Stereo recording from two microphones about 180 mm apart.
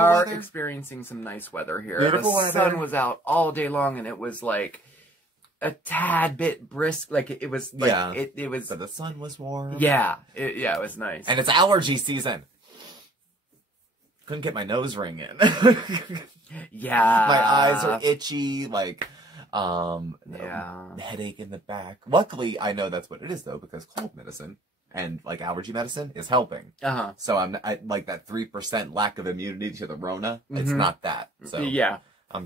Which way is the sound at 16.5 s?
10° left (ahead or behind).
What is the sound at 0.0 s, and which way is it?
Speech, 15° left (ahead or behind).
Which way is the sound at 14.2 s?
25° right (ahead or behind).